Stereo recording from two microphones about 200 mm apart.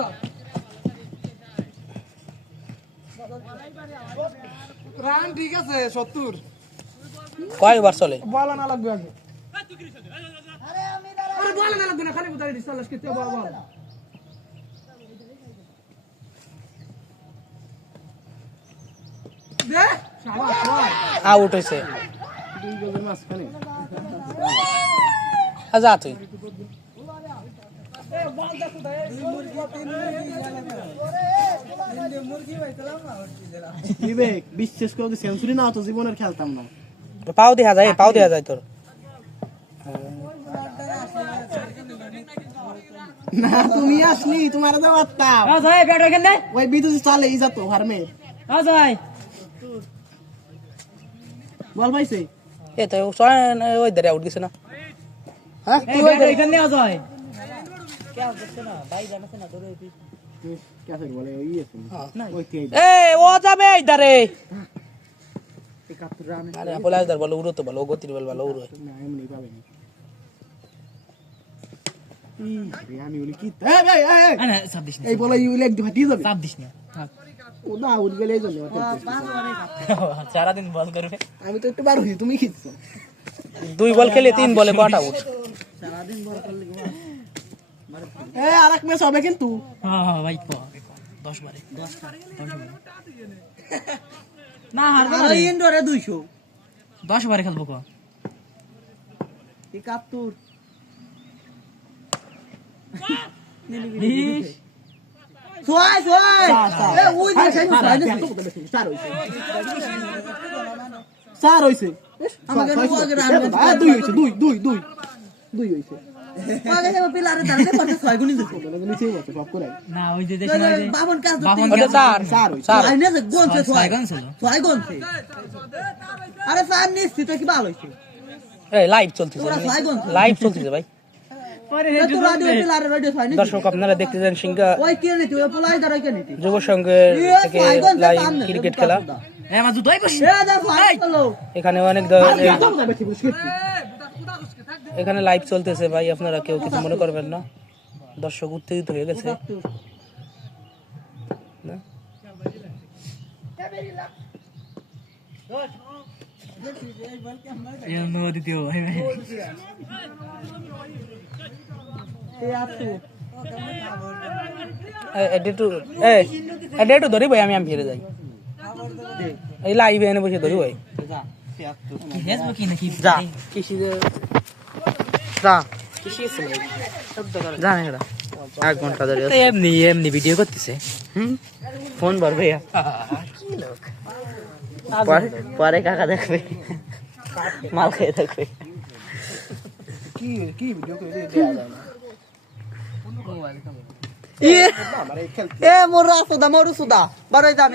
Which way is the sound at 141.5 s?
5° left (ahead or behind).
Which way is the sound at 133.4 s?
10° left (ahead or behind).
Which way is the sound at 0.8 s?
35° right (ahead or behind).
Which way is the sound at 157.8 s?
45° left (ahead or behind).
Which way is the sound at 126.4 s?
55° right (ahead or behind).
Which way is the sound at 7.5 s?
Centre (ahead or behind).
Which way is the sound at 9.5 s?
Centre (ahead or behind).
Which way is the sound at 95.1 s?
55° right (ahead or behind).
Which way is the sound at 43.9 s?
45° right (ahead or behind).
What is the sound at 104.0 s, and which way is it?
A man's voice, 40° left (ahead or behind).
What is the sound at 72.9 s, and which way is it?
Speech, 45° right (ahead or behind).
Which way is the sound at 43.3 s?
40° right (ahead or behind).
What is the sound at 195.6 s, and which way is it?
Speech, 15° right (ahead or behind).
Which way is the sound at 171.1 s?
35° right (ahead or behind).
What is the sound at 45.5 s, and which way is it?
A man's voice, 40° left (ahead or behind).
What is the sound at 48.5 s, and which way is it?
A man's voice, 40° left (ahead or behind).